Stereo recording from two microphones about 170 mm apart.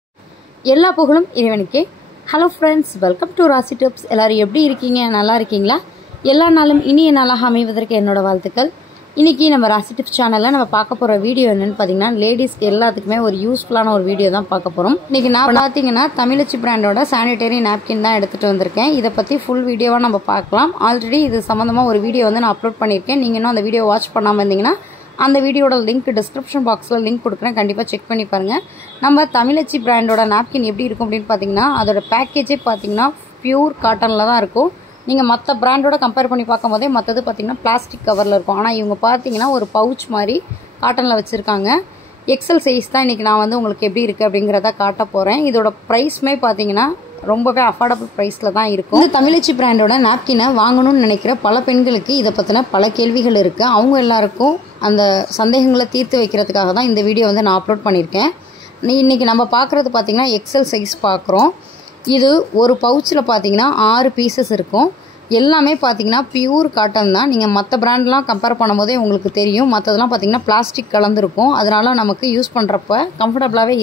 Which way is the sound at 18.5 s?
20° left (ahead or behind).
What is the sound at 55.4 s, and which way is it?
A woman's voice, 20° left (ahead or behind).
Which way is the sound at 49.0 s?
30° left (ahead or behind).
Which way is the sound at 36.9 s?
15° left (ahead or behind).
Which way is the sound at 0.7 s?
20° left (ahead or behind).